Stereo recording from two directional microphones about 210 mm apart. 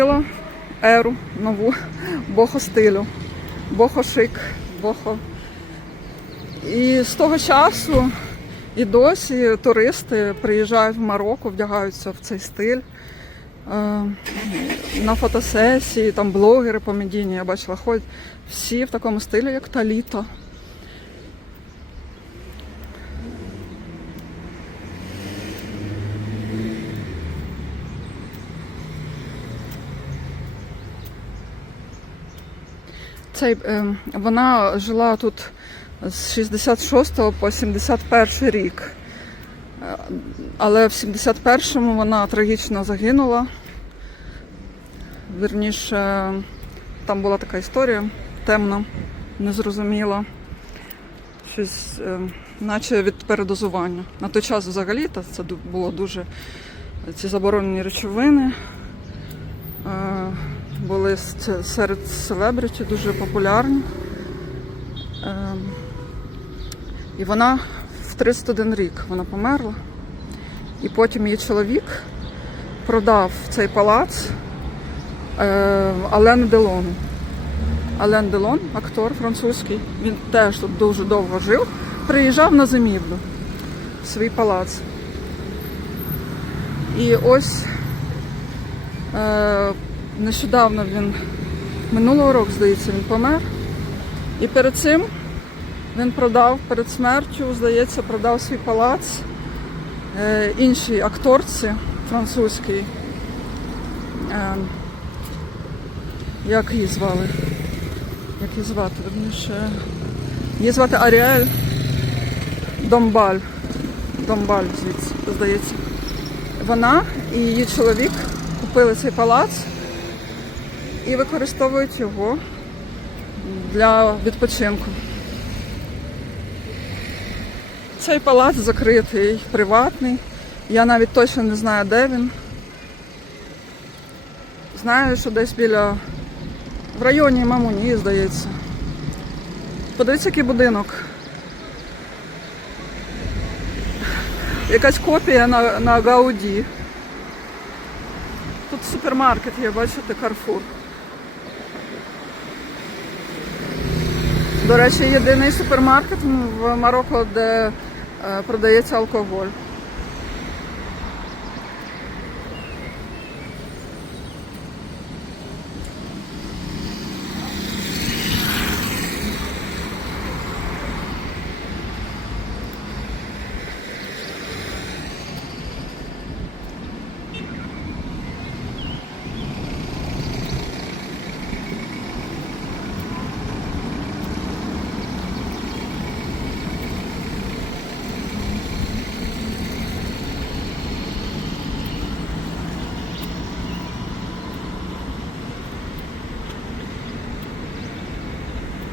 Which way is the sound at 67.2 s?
20° left (ahead or behind).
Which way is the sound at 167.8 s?
55° left (ahead or behind).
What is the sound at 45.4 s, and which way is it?
Speech, 20° left (ahead or behind).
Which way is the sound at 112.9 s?
10° left (ahead or behind).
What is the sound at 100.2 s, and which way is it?
Speech, 20° left (ahead or behind).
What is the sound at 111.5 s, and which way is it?
Vehicle, 55° left (ahead or behind).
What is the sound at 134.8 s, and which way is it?
Speech, 15° left (ahead or behind).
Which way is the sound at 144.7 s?
15° left (ahead or behind).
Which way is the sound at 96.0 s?
20° left (ahead or behind).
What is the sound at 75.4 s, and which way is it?
Speech, 15° left (ahead or behind).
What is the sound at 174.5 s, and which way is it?
Vehicle, 60° left (ahead or behind).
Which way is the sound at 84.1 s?
15° left (ahead or behind).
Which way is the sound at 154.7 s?
15° left (ahead or behind).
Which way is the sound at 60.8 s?
15° left (ahead or behind).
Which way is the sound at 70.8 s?
15° left (ahead or behind).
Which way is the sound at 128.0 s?
25° left (ahead or behind).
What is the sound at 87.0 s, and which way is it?
Speech, 20° left (ahead or behind).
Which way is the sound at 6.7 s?
20° left (ahead or behind).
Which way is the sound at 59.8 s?
10° left (ahead or behind).